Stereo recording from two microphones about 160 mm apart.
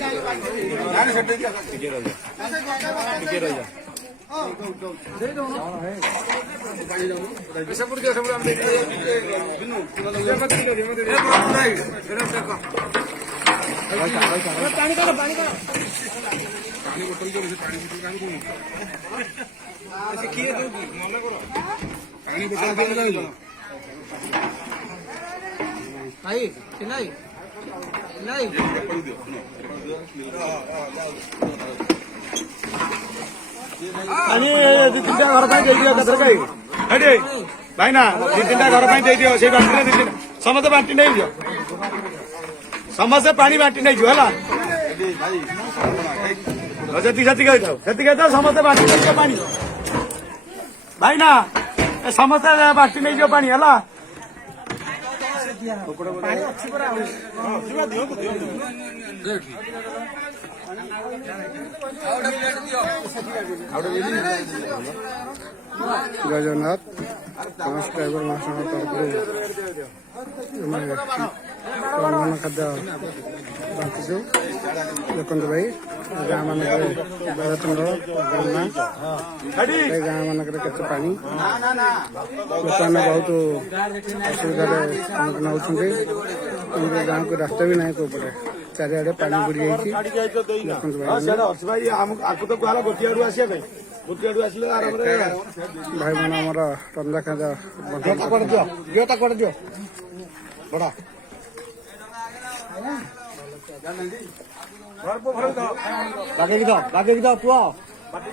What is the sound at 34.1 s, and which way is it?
Speech, 20° right (ahead or behind).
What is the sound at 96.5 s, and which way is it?
Speech, 10° right (ahead or behind).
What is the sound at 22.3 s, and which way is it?
A man's voice, 65° left (ahead or behind).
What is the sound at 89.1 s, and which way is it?
Speech, 35° left (ahead or behind).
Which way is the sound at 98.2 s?
50° right (ahead or behind).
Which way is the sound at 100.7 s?
70° right (ahead or behind).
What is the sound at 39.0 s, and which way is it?
A man's voice, centre (ahead or behind).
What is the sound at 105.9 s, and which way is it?
Speech, 35° right (ahead or behind).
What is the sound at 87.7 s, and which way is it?
Speech, 25° right (ahead or behind).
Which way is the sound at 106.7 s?
60° right (ahead or behind).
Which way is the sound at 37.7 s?
5° right (ahead or behind).